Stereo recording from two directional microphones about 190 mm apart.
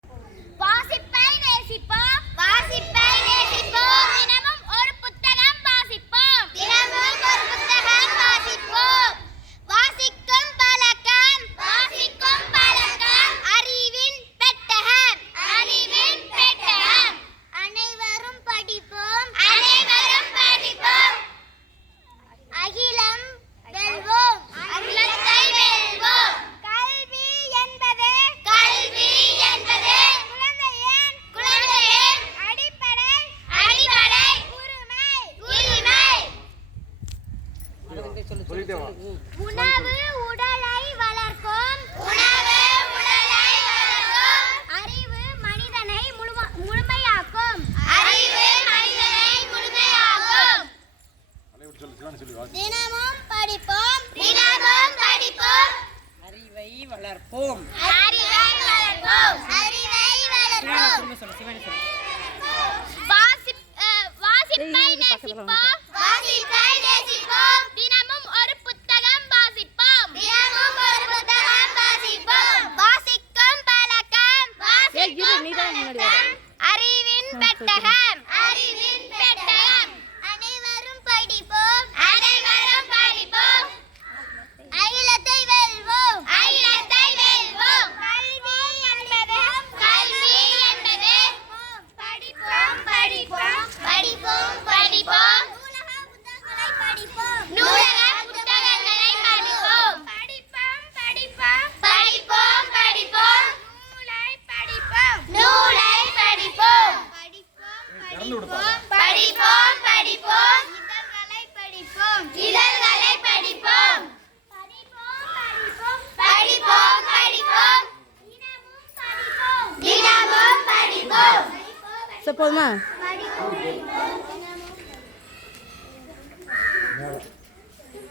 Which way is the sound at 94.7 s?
25° left (ahead or behind).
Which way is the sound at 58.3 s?
15° left (ahead or behind).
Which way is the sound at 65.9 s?
5° right (ahead or behind).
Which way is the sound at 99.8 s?
Centre (ahead or behind).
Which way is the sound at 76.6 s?
5° left (ahead or behind).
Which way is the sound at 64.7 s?
20° left (ahead or behind).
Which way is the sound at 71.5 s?
15° left (ahead or behind).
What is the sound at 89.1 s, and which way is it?
Children playing, 25° left (ahead or behind).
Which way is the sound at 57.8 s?
15° left (ahead or behind).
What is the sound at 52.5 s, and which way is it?
Child singing, centre (ahead or behind).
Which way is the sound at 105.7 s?
10° right (ahead or behind).